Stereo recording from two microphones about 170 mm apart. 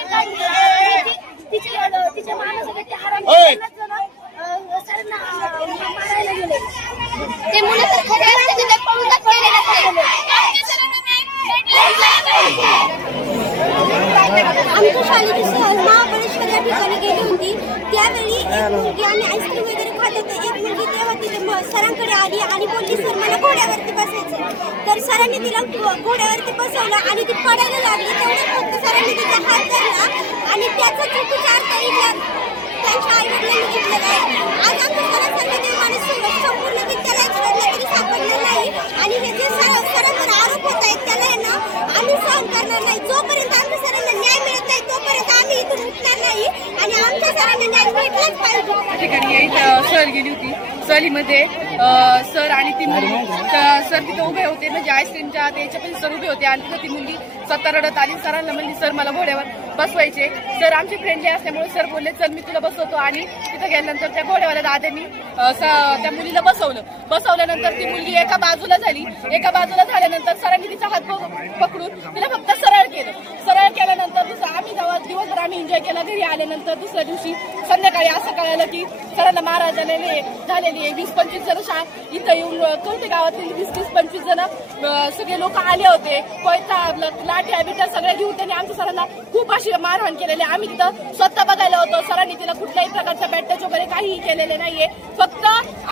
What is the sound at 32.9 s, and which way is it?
A child's voice, 30° right (ahead or behind).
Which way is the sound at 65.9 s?
5° right (ahead or behind).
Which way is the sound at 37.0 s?
35° right (ahead or behind).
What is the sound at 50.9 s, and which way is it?
A woman's voice, 5° right (ahead or behind).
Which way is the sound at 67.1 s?
30° right (ahead or behind).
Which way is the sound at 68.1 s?
5° right (ahead or behind).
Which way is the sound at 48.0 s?
35° right (ahead or behind).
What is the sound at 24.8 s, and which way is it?
A child's voice, 35° right (ahead or behind).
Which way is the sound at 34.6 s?
35° right (ahead or behind).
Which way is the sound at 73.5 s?
5° right (ahead or behind).